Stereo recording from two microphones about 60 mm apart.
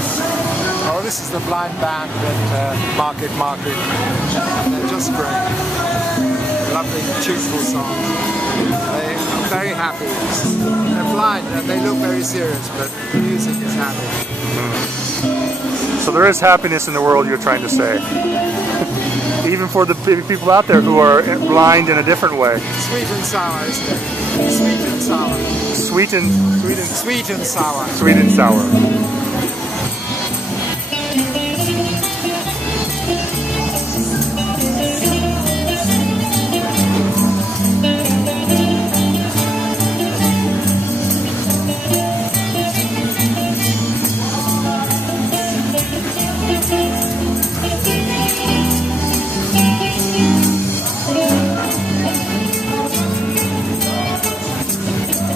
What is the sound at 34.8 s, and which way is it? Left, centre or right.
Music, centre.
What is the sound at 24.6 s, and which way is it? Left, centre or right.
Speech, centre.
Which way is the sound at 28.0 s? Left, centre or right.
Right.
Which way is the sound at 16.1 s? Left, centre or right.
Right.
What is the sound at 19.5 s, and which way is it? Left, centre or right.
Speech, right.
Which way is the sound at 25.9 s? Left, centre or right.
Right.